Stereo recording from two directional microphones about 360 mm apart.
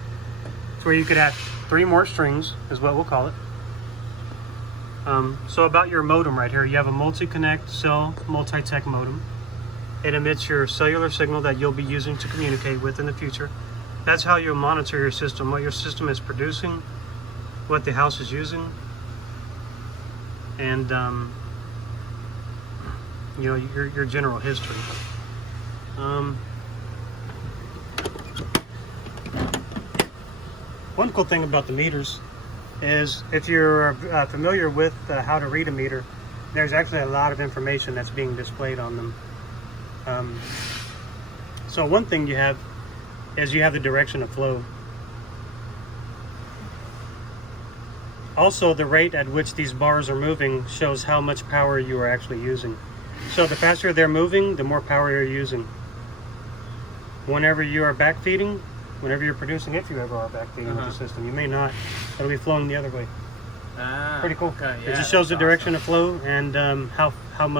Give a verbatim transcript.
to where you could add three more strings, is what we'll call it. Um, so about your modem right here, you have a multi-connect cell multi-tech modem. It emits your cellular signal that you'll be using to communicate with in the future. That's how you'll monitor your system, what your system is producing, what the house is using, and um, you know, your, your general history. Um, one cool thing about the meters is, if you're uh, familiar with uh, how to read a meter, there's actually a lot of information that's being displayed on them. Um, so one thing you have is you have the direction of flow. Also, the rate at which these bars are moving shows how much power you are actually using. So the faster they're moving, the more power you're using. Whenever you are backfeeding, whenever you're producing, if you ever are backfeeding uh-huh. with the system, you may not, it'll be flowing the other way. Ah, pretty cool. Okay, yeah, it just shows the direction awesome. of flow and um, how, how much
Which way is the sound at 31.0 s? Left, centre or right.
Centre.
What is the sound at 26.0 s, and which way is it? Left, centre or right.
Speech, centre.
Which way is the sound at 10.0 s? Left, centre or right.
Centre.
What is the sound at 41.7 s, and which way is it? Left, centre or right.
Speech, centre.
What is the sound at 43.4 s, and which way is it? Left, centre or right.
Speech, left.